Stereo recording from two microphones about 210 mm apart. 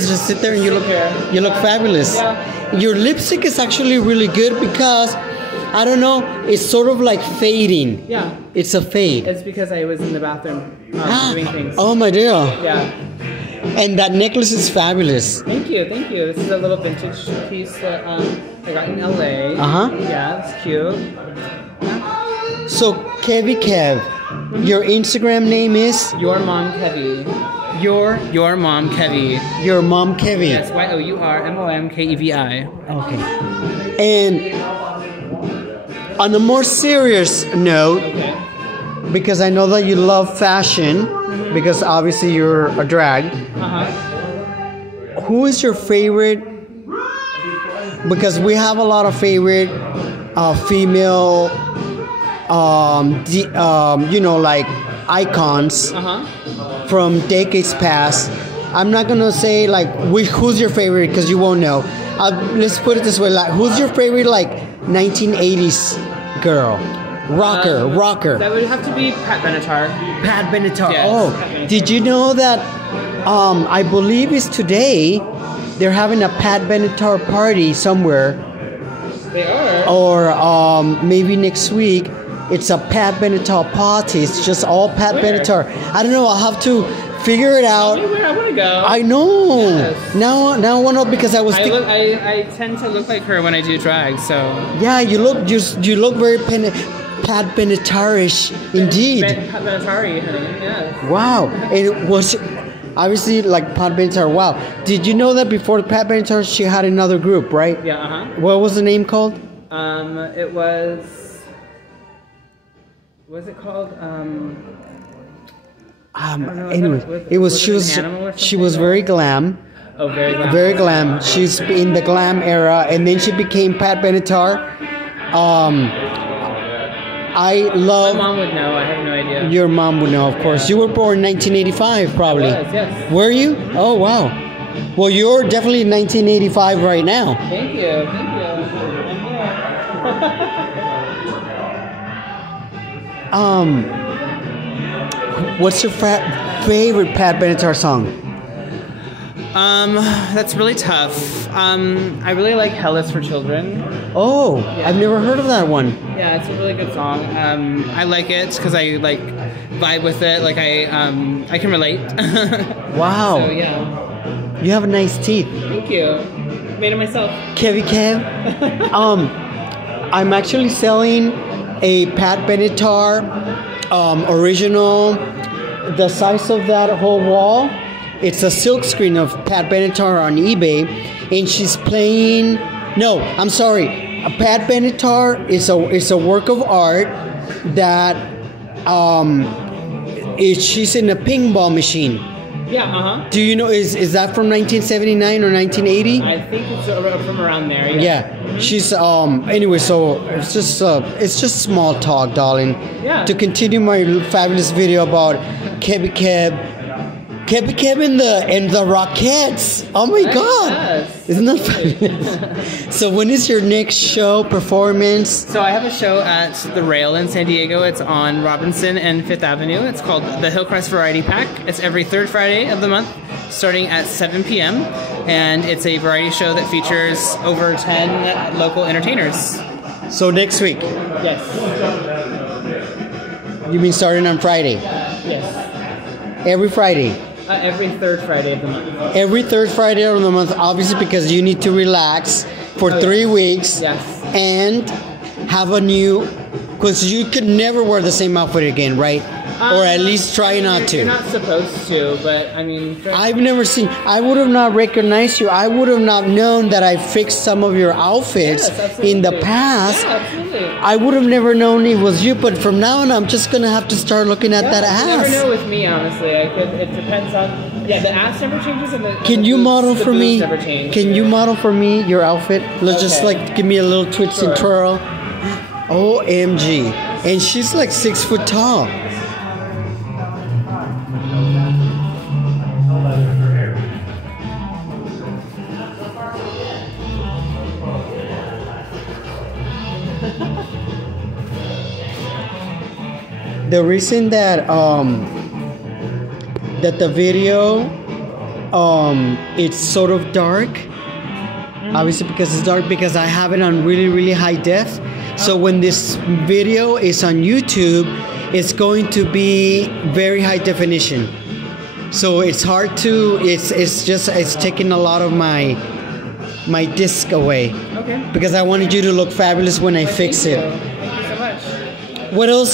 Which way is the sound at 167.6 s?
10° right (ahead or behind).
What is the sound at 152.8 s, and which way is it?
Speech, 20° right (ahead or behind).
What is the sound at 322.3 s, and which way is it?
Speech, 30° right (ahead or behind).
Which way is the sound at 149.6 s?
60° left (ahead or behind).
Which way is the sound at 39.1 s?
15° right (ahead or behind).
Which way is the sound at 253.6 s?
25° right (ahead or behind).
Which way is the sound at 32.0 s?
60° left (ahead or behind).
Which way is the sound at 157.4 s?
55° left (ahead or behind).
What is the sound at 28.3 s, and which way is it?
Speech, 55° left (ahead or behind).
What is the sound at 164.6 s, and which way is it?
Speech, 10° right (ahead or behind).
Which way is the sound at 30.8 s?
65° right (ahead or behind).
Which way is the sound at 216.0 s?
60° left (ahead or behind).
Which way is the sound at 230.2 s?
40° right (ahead or behind).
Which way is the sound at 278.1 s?
30° right (ahead or behind).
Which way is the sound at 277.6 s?
65° right (ahead or behind).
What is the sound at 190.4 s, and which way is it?
A man's voice, 25° right (ahead or behind).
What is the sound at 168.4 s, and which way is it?
Speech, 30° right (ahead or behind).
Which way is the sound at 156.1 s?
40° right (ahead or behind).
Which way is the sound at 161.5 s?
60° left (ahead or behind).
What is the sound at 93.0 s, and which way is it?
Speech, 60° left (ahead or behind).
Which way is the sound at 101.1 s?
5° right (ahead or behind).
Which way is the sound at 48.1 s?
15° right (ahead or behind).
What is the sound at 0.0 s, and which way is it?
A woman's voice, 40° right (ahead or behind).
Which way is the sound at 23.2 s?
20° right (ahead or behind).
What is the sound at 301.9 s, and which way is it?
Speech, 20° right (ahead or behind).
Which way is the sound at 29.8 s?
30° left (ahead or behind).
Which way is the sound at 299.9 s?
35° right (ahead or behind).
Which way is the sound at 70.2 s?
65° right (ahead or behind).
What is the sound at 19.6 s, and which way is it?
Speech, 5° right (ahead or behind).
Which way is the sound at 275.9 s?
40° right (ahead or behind).